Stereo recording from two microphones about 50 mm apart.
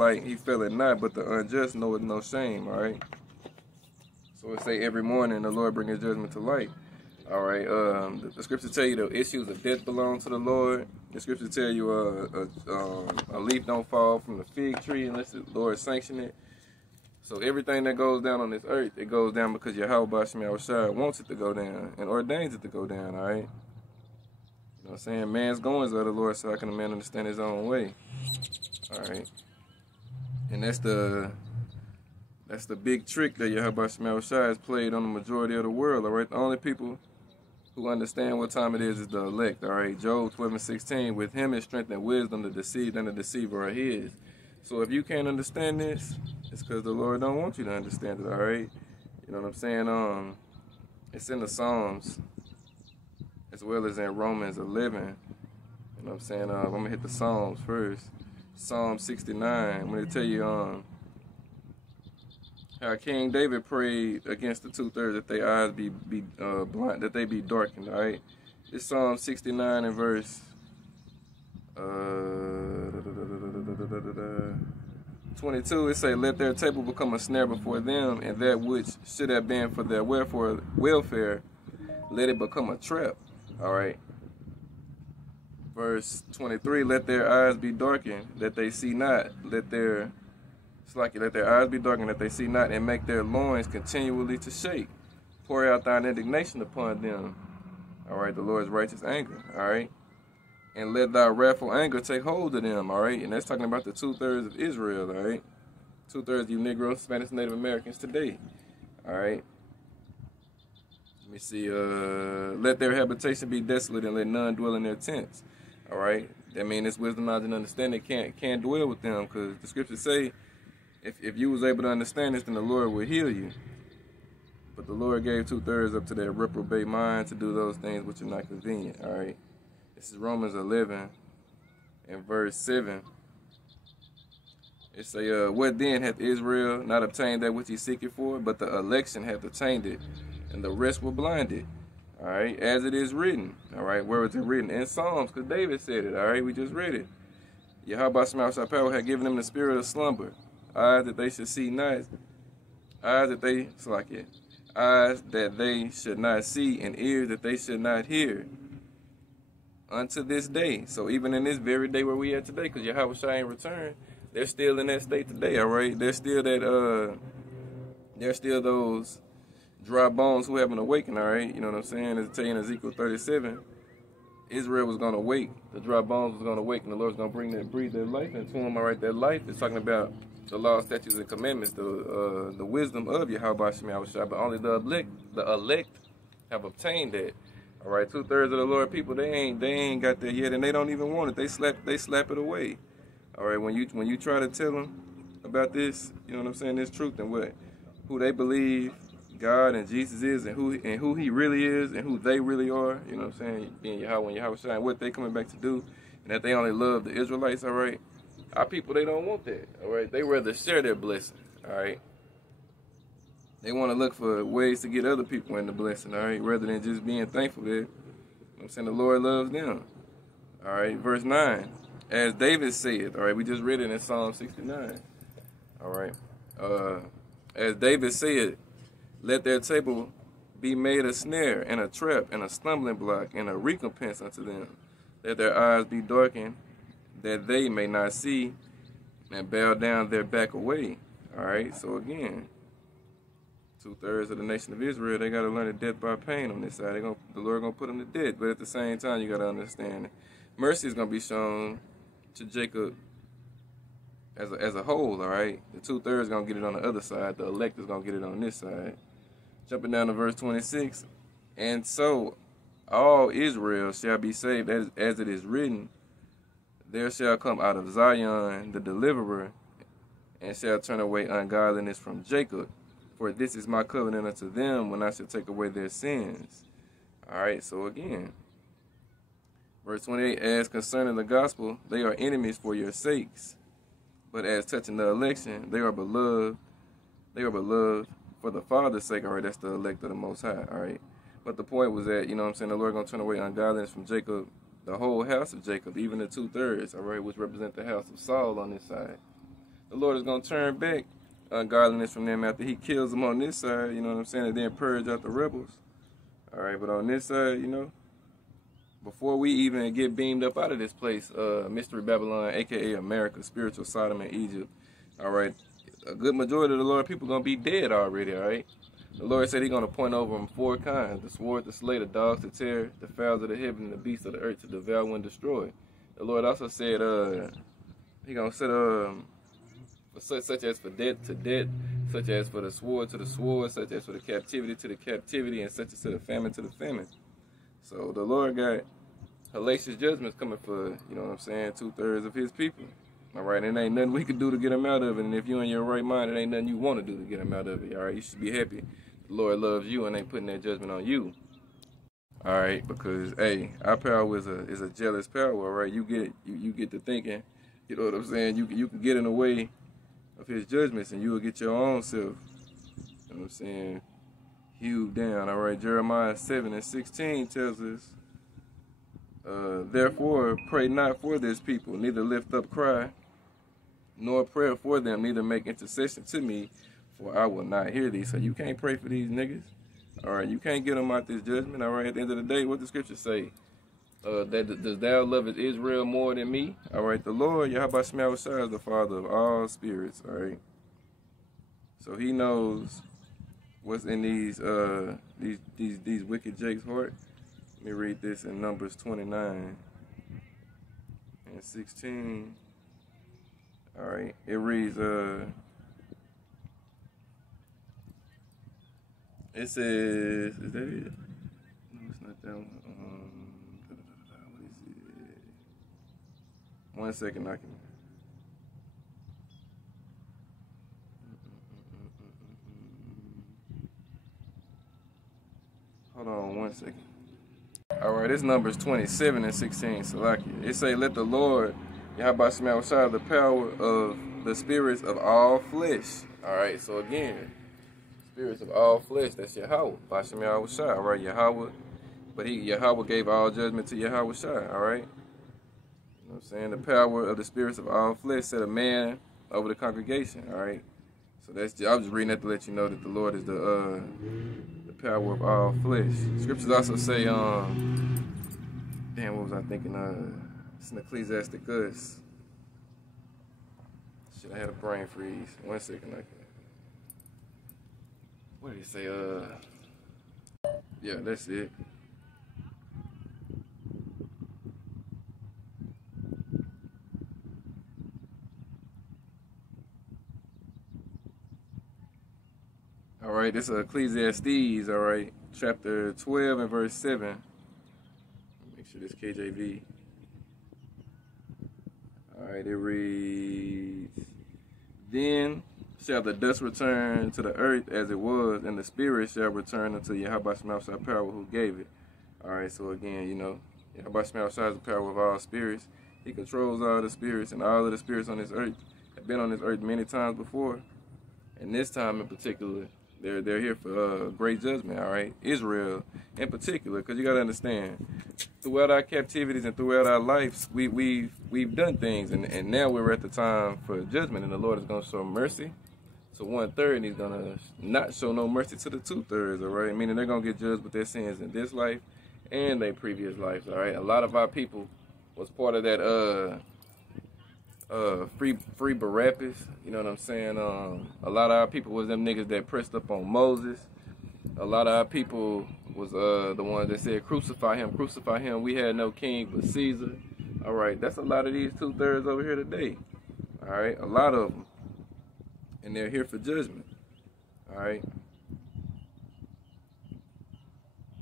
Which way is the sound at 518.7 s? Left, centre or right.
Right.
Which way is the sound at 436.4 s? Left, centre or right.
Right.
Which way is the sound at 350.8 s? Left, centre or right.
Right.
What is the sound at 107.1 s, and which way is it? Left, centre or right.
Speech, right.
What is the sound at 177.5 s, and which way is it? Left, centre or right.
Speech, centre.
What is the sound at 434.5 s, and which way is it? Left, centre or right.
Speech, centre.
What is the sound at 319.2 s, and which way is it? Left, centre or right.
Speech, centre.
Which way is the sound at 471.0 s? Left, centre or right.
Centre.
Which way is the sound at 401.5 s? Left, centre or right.
Centre.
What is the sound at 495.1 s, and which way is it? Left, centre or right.
Speech, left.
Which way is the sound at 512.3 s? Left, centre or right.
Right.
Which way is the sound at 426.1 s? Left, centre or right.
Left.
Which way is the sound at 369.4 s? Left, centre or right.
Centre.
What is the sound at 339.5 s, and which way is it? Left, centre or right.
Speech, centre.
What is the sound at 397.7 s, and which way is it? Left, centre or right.
Speech, centre.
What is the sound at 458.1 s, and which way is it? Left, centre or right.
Keys jangling, centre.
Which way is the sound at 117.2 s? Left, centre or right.
Right.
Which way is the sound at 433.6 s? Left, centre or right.
Left.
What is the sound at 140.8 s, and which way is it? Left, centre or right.
Speech, centre.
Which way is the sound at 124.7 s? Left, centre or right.
Centre.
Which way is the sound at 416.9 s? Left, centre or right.
Centre.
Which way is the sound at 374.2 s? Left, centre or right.
Centre.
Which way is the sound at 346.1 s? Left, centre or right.
Centre.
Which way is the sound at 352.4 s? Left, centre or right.
Right.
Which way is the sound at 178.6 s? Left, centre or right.
Right.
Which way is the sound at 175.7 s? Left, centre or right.
Right.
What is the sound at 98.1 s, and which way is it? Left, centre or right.
Speech, centre.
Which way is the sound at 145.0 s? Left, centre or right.
Right.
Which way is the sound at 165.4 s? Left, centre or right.
Centre.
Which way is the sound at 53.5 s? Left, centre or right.
Centre.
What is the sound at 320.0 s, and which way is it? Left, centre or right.
Speech, right.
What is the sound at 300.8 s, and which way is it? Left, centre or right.
Speech, centre.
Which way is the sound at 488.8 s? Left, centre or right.
Centre.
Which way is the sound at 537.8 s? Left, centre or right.
Centre.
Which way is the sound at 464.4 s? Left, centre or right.
Centre.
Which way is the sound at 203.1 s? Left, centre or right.
Centre.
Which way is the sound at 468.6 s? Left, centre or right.
Right.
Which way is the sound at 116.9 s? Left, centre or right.
Centre.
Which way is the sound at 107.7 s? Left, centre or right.
Centre.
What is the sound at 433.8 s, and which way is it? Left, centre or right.
Speech, centre.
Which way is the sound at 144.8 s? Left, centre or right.
Centre.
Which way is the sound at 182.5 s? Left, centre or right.
Centre.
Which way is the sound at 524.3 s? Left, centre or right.
Right.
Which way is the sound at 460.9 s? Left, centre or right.
Centre.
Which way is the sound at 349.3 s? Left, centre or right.
Right.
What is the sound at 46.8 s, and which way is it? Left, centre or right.
Speech, centre.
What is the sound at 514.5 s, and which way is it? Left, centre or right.
Speech, centre.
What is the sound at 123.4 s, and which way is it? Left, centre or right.
A man's voice, centre.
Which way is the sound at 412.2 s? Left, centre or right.
Centre.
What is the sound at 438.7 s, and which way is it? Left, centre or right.
Speech, right.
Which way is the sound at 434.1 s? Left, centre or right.
Left.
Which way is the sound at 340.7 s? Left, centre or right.
Centre.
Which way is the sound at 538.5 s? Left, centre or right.
Right.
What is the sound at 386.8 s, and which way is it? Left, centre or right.
Speech, centre.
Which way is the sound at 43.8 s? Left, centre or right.
Right.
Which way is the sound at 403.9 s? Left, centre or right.
Centre.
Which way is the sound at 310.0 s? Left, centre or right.
Centre.